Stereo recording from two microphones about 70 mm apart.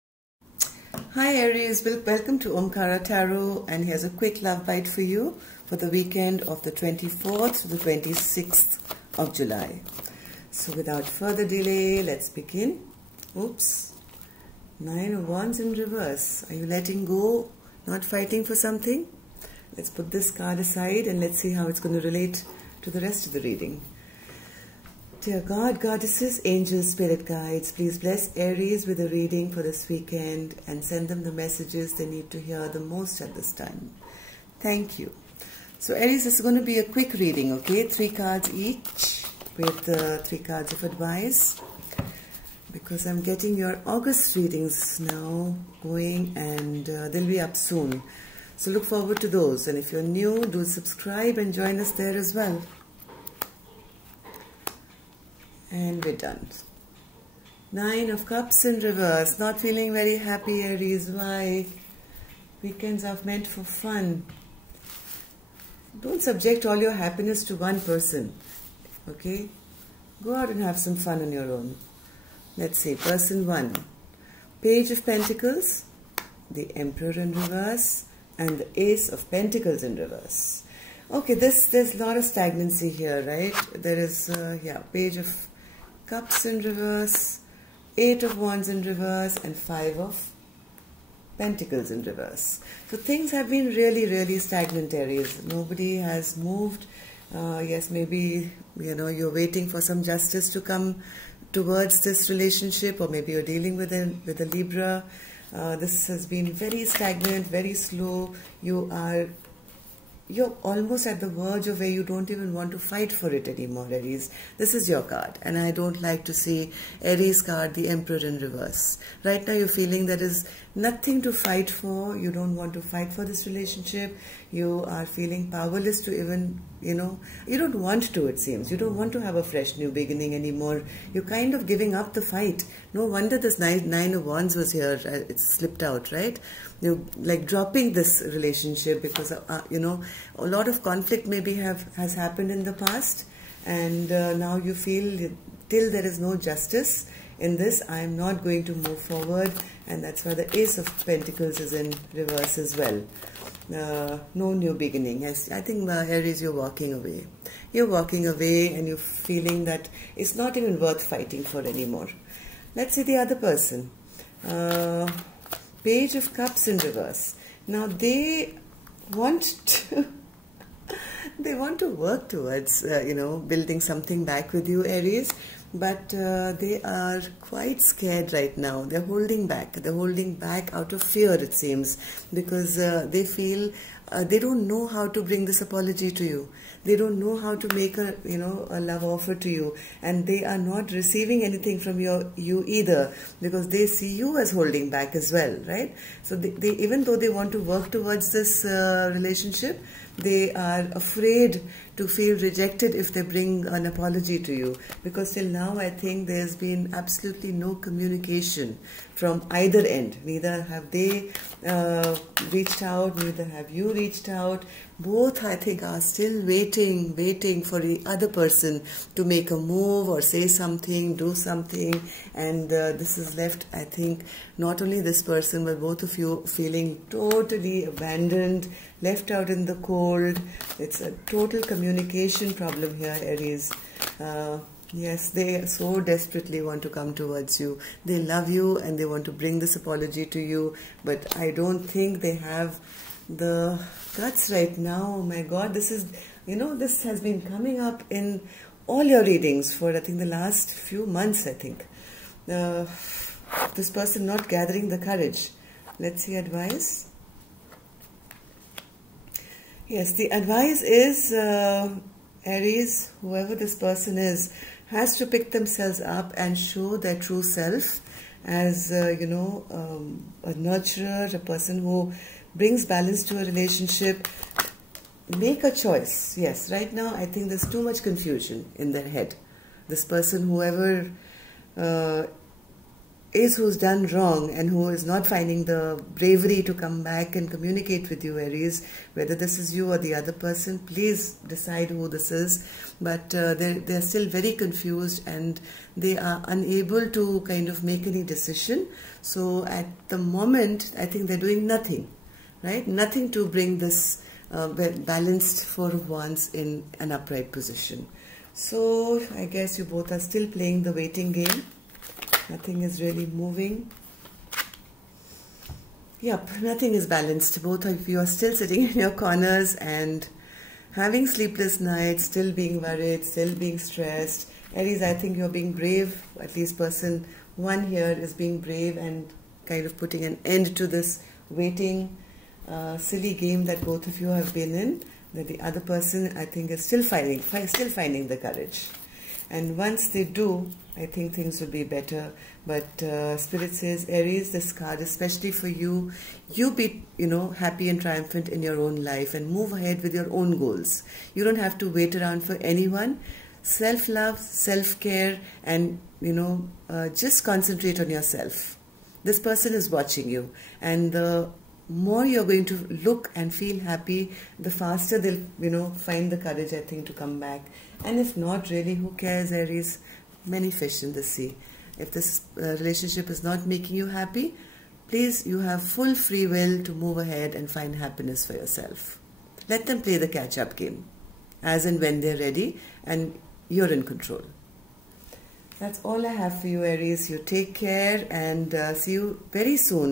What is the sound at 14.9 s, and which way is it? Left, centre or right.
A woman's voice, left.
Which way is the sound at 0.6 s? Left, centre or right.
Left.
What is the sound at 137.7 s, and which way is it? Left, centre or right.
Speech, left.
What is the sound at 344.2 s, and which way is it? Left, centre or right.
Speech, left.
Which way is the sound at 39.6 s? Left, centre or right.
Centre.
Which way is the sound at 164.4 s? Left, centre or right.
Left.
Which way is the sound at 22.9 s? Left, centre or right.
Left.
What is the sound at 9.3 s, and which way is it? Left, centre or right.
Speech, left.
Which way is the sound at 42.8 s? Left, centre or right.
Left.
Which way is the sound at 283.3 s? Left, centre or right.
Left.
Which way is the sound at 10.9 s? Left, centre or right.
Left.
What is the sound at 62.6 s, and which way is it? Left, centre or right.
A woman's voice, left.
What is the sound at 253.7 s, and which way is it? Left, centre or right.
A woman's voice, left.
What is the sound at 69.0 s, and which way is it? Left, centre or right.
Speech, left.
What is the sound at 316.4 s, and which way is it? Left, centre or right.
A woman's voice, left.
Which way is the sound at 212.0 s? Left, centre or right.
Left.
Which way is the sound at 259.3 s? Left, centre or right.
Left.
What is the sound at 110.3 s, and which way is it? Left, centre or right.
Speech, left.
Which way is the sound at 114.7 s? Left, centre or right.
Left.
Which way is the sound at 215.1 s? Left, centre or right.
Left.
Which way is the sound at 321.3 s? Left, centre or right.
Left.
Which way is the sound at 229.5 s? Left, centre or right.
Left.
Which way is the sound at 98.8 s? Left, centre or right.
Left.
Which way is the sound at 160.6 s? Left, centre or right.
Left.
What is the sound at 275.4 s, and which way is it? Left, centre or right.
Speech, left.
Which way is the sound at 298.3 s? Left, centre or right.
Left.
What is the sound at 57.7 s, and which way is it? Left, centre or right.
A woman's voice, left.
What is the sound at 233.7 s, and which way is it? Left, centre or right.
Shuffling cards, left.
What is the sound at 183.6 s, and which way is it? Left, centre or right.
Speech, left.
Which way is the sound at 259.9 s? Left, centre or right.
Left.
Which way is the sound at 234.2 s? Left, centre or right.
Left.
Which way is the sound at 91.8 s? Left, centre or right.
Left.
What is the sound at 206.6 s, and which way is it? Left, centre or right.
A woman's voice, left.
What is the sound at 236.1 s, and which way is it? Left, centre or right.
Speech, left.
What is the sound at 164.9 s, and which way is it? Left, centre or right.
Speech, left.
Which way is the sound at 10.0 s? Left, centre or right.
Left.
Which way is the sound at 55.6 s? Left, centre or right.
Left.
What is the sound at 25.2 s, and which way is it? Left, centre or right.
A woman's voice, left.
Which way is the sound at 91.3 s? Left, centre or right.
Left.